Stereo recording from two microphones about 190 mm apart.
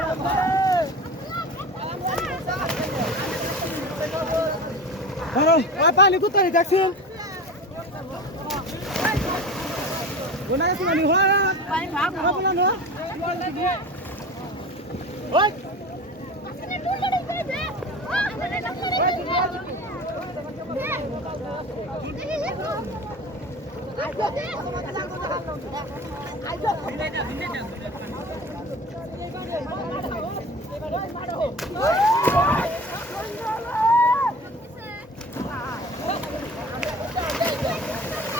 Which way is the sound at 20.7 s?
10° right (ahead or behind).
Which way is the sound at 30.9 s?
25° left (ahead or behind).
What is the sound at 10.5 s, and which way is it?
A child's voice, 70° right (ahead or behind).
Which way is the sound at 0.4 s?
15° left (ahead or behind).